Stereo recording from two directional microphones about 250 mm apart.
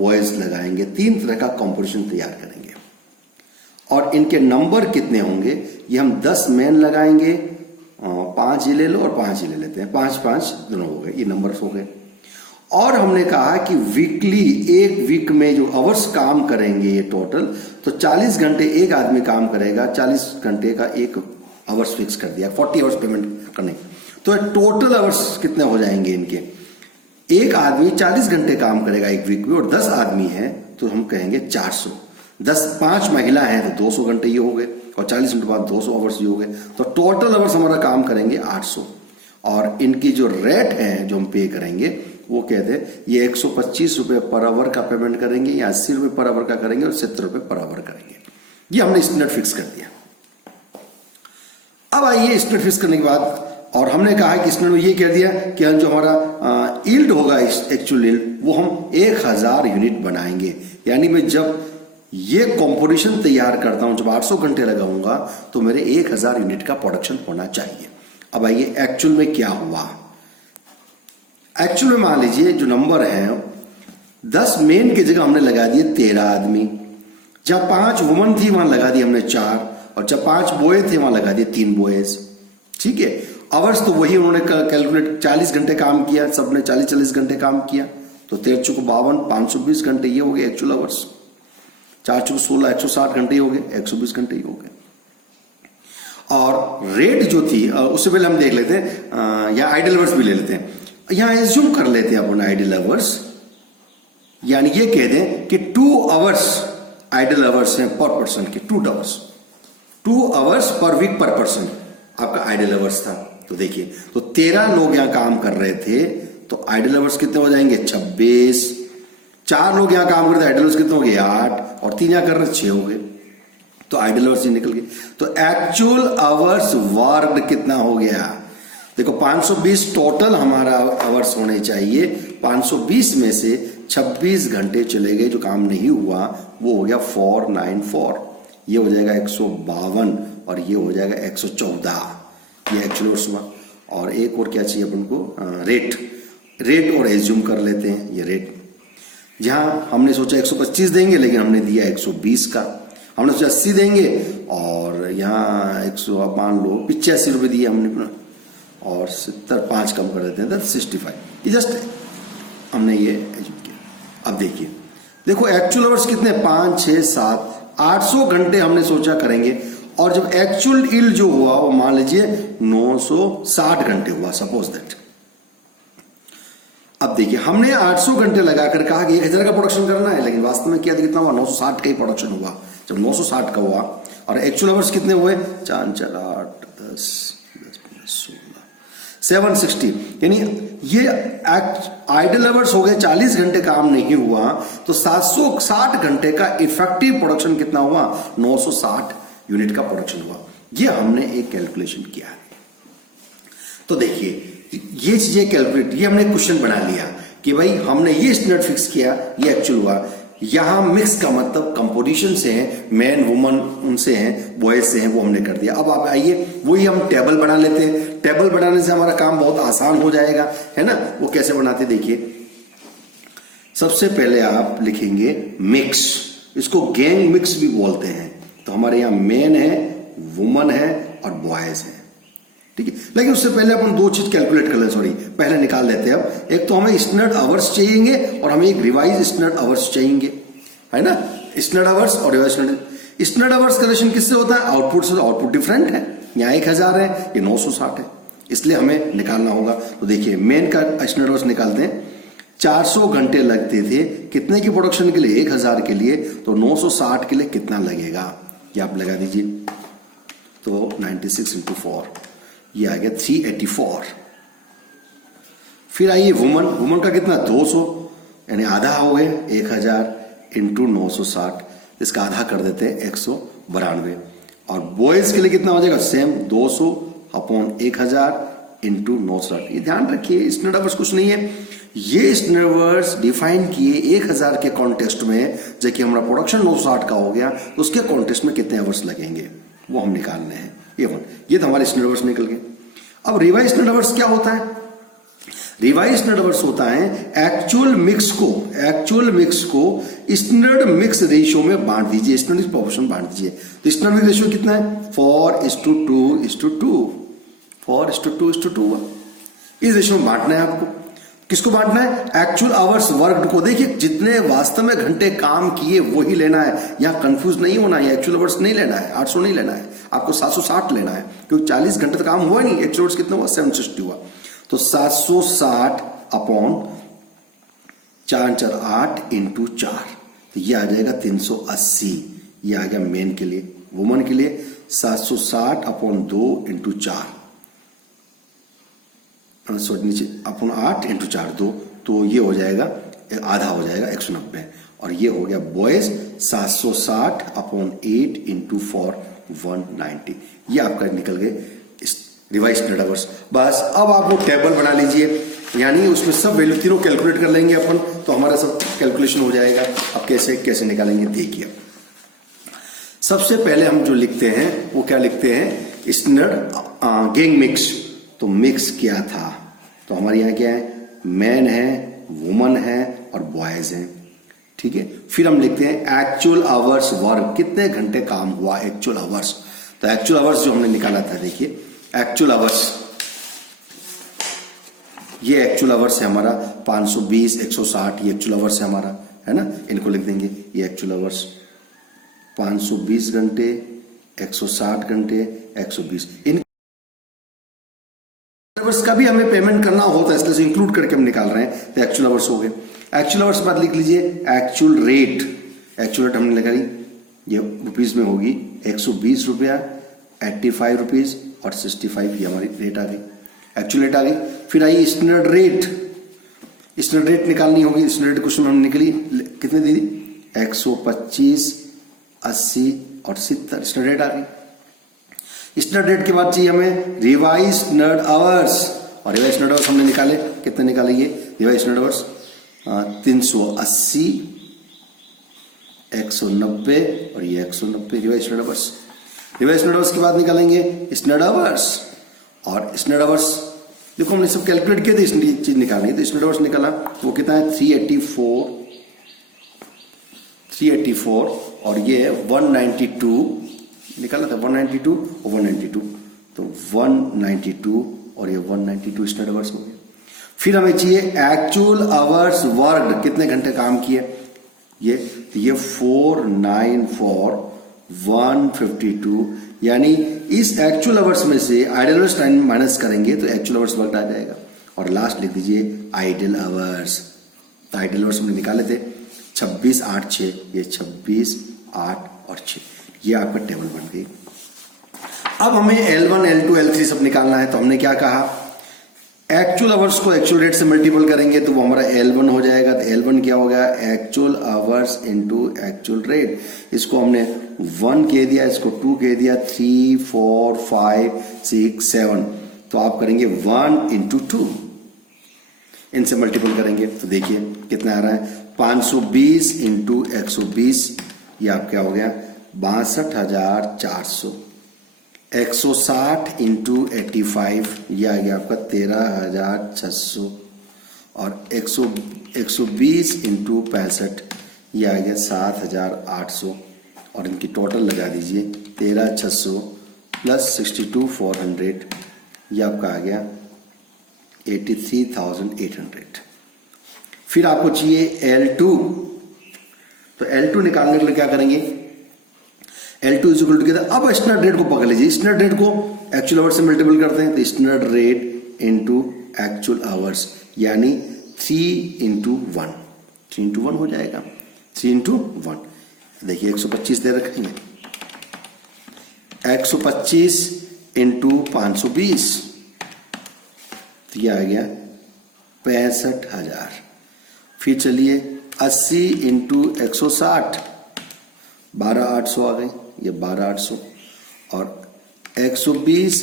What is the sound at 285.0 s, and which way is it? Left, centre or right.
Speech, right.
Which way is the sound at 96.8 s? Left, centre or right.
Right.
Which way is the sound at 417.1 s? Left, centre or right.
Right.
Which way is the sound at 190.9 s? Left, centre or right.
Right.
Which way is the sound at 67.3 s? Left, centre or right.
Right.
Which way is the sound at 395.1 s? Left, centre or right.
Right.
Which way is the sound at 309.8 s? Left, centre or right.
Right.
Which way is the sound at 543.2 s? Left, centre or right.
Right.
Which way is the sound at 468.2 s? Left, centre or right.
Right.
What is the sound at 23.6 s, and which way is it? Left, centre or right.
A woman's voice, right.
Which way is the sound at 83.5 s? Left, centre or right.
Right.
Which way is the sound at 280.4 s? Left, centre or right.
Right.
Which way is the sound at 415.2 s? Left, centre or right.
Right.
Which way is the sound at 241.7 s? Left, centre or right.
Right.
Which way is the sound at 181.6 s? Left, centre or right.
Right.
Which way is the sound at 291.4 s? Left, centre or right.
Right.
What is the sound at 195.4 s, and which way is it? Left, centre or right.
A man's voice, right.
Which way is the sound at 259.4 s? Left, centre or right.
Right.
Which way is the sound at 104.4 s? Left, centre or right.
Right.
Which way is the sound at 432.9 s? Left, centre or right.
Right.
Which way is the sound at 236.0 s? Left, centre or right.
Right.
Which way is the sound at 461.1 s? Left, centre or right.
Right.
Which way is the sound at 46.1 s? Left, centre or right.
Right.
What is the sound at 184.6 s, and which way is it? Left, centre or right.
A man's voice, right.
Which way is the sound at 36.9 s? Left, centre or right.
Right.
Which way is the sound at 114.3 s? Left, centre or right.
Right.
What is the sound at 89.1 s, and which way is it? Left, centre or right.
A man's voice, right.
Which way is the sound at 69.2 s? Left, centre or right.
Right.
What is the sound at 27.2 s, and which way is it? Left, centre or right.
A woman's voice, right.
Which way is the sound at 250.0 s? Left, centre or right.
Right.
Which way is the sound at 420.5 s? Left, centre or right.
Right.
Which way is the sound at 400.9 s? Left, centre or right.
Right.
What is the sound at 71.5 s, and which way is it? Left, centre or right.
A man's voice, right.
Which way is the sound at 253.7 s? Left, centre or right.
Right.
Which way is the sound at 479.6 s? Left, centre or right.
Right.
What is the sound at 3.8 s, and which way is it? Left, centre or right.
Speech, right.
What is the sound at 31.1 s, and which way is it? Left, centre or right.
A woman's voice, right.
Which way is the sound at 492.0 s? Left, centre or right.
Right.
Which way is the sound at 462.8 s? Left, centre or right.
Right.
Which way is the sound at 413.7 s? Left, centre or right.
Right.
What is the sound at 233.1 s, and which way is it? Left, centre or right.
A man's voice, right.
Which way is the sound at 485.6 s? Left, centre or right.
Right.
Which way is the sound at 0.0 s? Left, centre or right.
Right.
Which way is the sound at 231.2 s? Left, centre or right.
Right.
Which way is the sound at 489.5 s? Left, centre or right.
Right.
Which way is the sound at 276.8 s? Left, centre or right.
Right.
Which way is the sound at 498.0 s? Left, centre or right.
Right.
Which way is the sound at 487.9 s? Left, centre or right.
Right.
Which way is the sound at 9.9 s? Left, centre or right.
Right.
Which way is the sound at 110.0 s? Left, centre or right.
Right.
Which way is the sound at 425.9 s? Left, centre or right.
Right.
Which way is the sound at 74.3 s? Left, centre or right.
Right.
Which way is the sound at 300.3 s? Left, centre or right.
Right.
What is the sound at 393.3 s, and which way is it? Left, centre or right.
Speech, right.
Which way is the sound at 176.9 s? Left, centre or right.
Right.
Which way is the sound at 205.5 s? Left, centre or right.
Right.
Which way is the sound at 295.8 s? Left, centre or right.
Right.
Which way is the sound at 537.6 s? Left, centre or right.
Right.